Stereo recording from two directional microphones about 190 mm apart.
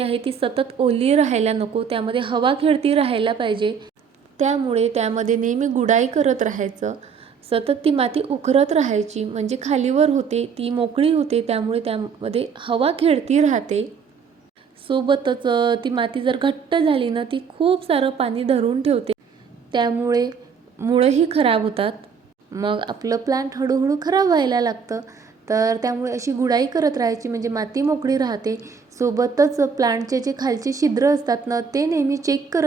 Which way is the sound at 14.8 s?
25° right (ahead or behind).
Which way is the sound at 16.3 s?
25° right (ahead or behind).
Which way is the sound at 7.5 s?
30° right (ahead or behind).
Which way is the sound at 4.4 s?
35° right (ahead or behind).